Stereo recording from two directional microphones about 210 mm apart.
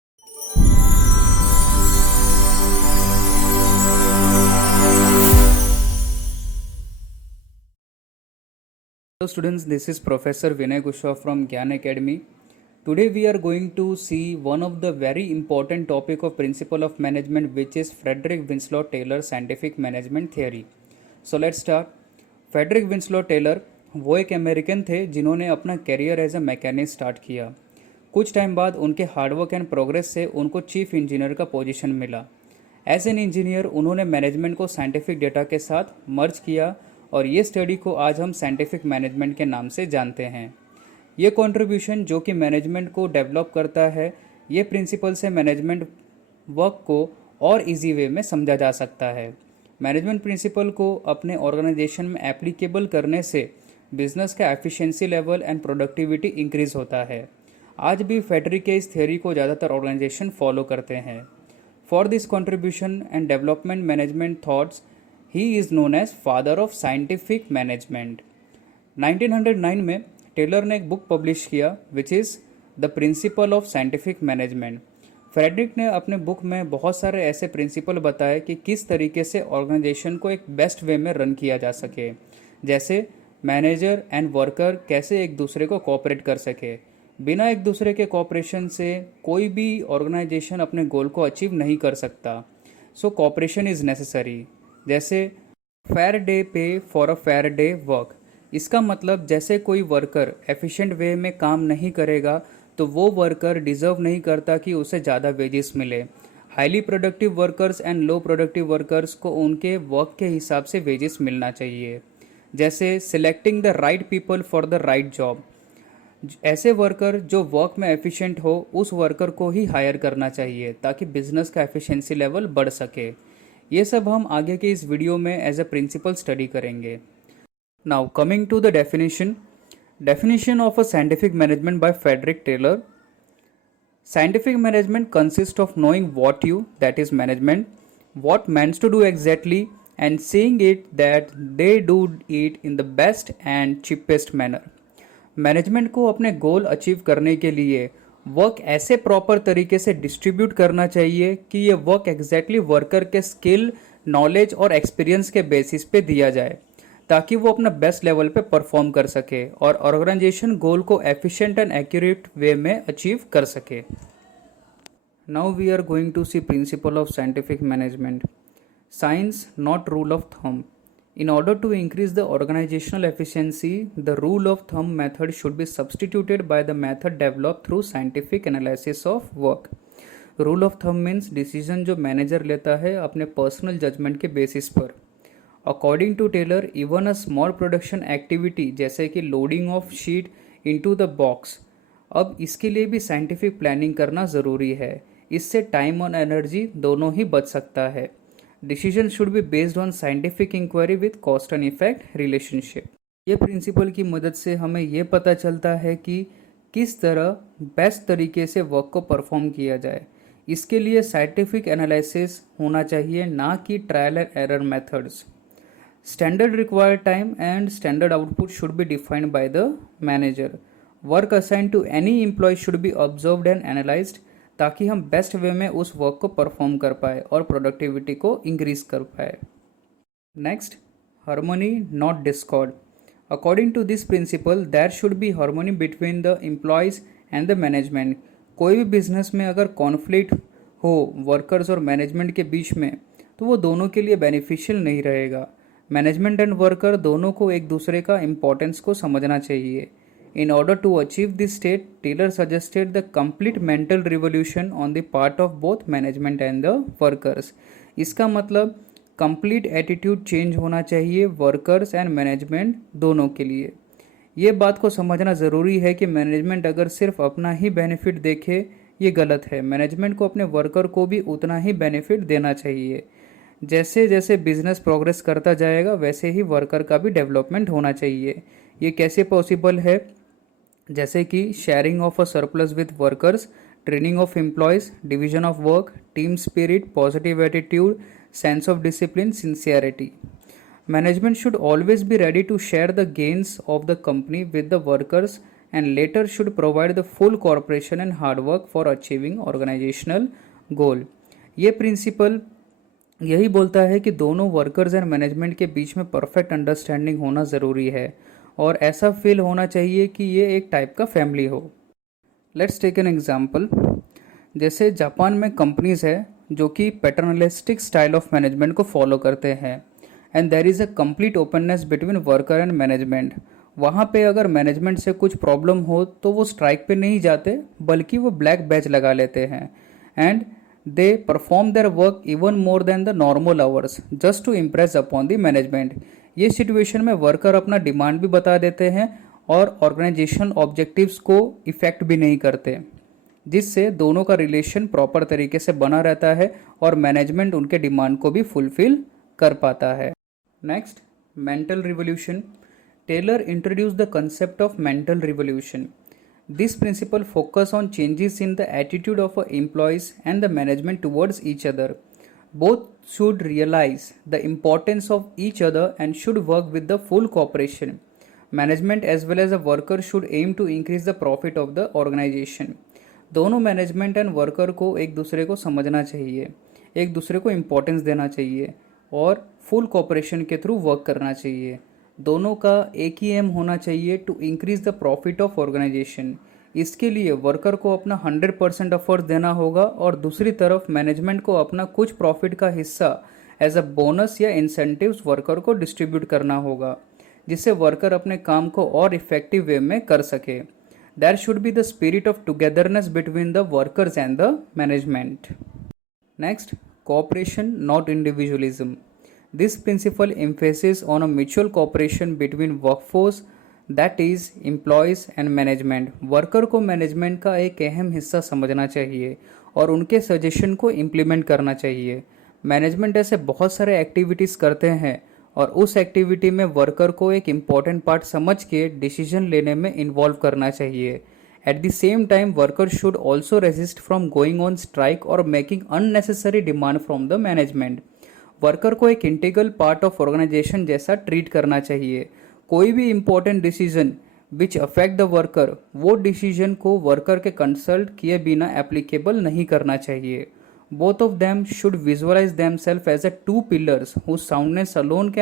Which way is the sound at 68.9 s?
35° right (ahead or behind).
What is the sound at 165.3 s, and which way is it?
Speech, 45° right (ahead or behind).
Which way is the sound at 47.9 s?
35° right (ahead or behind).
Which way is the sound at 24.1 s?
35° right (ahead or behind).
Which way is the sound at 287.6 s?
45° right (ahead or behind).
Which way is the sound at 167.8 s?
45° right (ahead or behind).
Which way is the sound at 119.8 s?
40° right (ahead or behind).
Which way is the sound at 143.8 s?
40° right (ahead or behind).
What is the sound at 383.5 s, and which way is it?
Speech, 40° right (ahead or behind).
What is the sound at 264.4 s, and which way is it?
Speech, 40° right (ahead or behind).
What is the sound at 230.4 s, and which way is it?
Speech, 45° right (ahead or behind).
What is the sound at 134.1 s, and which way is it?
Speech, 40° right (ahead or behind).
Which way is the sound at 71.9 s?
40° right (ahead or behind).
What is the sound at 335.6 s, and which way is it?
Speech, 40° right (ahead or behind).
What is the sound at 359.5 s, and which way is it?
Speech, 40° right (ahead or behind).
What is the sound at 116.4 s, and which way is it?
Speech, 40° right (ahead or behind).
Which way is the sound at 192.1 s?
45° right (ahead or behind).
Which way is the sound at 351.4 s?
45° right (ahead or behind).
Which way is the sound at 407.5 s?
40° right (ahead or behind).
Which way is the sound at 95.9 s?
40° right (ahead or behind).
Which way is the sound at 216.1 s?
45° right (ahead or behind).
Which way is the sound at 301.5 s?
45° right (ahead or behind).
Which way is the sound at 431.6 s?
45° right (ahead or behind).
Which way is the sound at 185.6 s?
45° right (ahead or behind).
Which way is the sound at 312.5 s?
45° right (ahead or behind).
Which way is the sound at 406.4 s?
45° right (ahead or behind).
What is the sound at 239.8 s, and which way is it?
Speech, 40° right (ahead or behind).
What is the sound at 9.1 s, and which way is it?
Speech, 45° right (ahead or behind).